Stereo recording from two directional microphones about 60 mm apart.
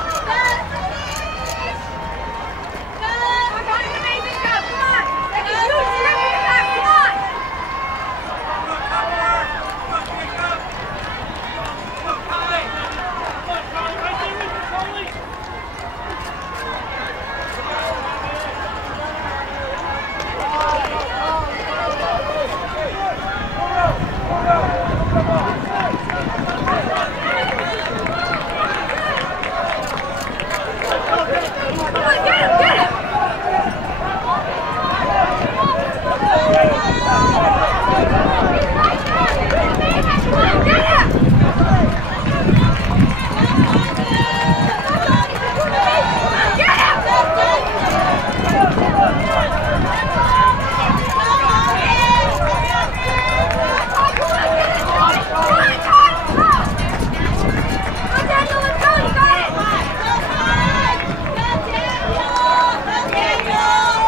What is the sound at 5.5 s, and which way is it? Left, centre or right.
Run, centre.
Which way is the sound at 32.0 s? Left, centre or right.
Right.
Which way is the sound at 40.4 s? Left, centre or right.
Right.